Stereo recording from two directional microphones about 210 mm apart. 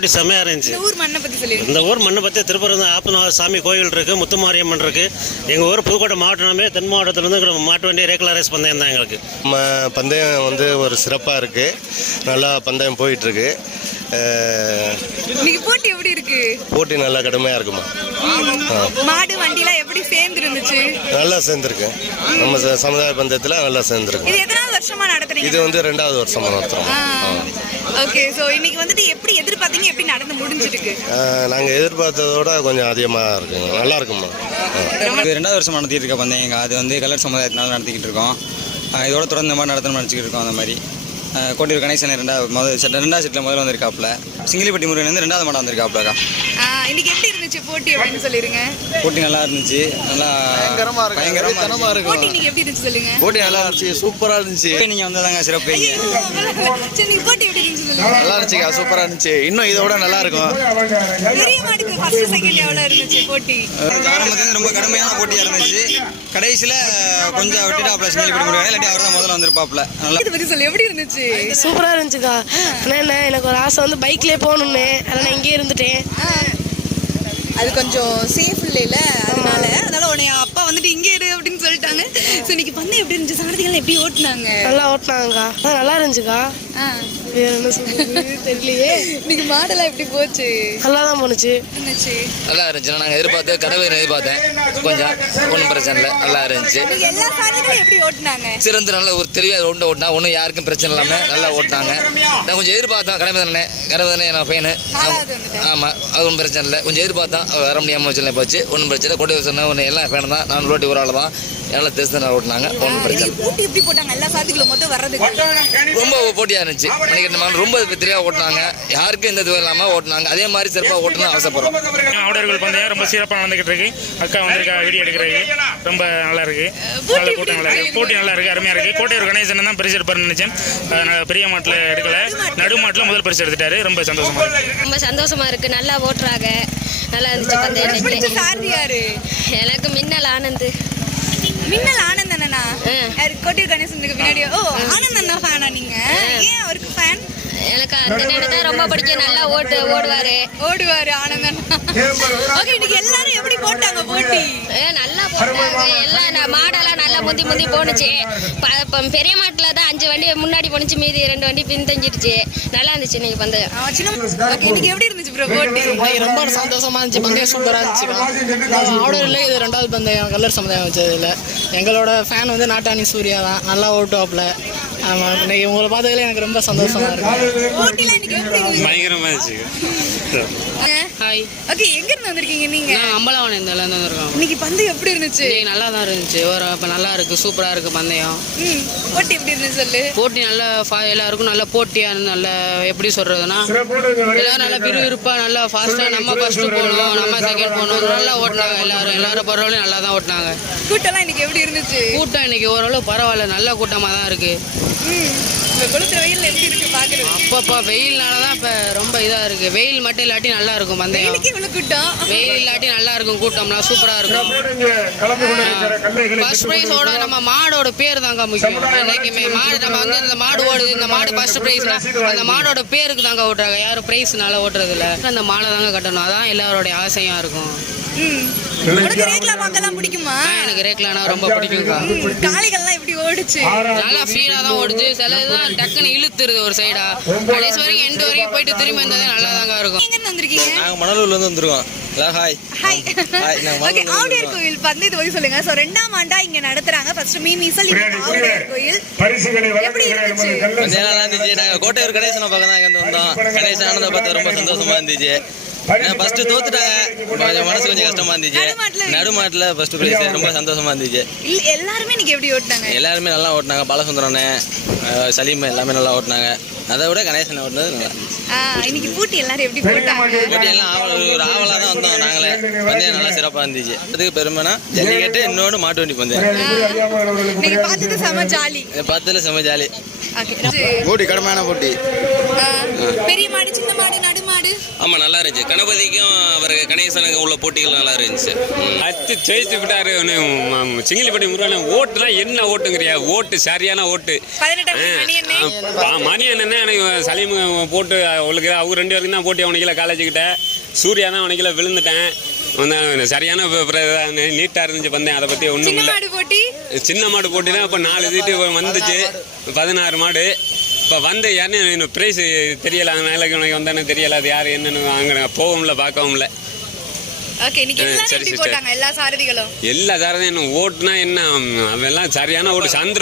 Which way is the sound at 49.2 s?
40° left (ahead or behind).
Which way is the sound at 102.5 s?
50° left (ahead or behind).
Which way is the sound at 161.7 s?
40° left (ahead or behind).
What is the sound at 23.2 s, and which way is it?
Speech, 45° left (ahead or behind).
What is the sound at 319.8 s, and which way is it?
Speech, 50° left (ahead or behind).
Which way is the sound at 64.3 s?
50° left (ahead or behind).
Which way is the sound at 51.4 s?
35° left (ahead or behind).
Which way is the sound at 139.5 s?
45° left (ahead or behind).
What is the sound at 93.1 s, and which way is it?
Speech, 50° left (ahead or behind).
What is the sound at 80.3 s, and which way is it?
Speech, 40° left (ahead or behind).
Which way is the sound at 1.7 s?
40° left (ahead or behind).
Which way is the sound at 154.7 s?
45° left (ahead or behind).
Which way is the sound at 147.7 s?
50° left (ahead or behind).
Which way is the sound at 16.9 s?
40° left (ahead or behind).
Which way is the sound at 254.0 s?
45° left (ahead or behind).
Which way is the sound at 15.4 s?
15° left (ahead or behind).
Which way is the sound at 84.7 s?
50° left (ahead or behind).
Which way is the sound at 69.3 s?
45° left (ahead or behind).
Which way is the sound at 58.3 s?
50° left (ahead or behind).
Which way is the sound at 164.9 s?
5° left (ahead or behind).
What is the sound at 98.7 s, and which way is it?
Speech, 45° left (ahead or behind).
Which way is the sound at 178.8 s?
50° left (ahead or behind).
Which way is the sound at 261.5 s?
5° left (ahead or behind).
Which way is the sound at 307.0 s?
45° left (ahead or behind).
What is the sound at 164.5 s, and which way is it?
Speech, 20° left (ahead or behind).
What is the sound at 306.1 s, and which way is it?
Speech, 5° left (ahead or behind).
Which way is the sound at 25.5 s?
45° left (ahead or behind).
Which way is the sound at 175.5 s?
50° left (ahead or behind).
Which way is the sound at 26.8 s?
5° left (ahead or behind).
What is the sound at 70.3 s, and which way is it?
A woman's voice, 15° left (ahead or behind).